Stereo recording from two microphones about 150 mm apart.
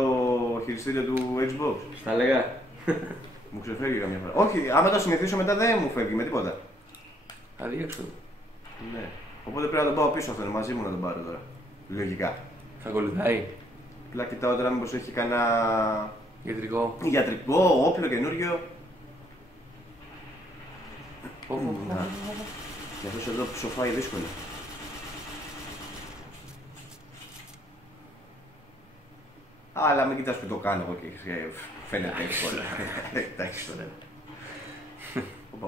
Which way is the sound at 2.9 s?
5° right (ahead or behind).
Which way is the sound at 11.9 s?
20° left (ahead or behind).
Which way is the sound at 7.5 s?
15° right (ahead or behind).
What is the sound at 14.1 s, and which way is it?
A man's voice, 20° left (ahead or behind).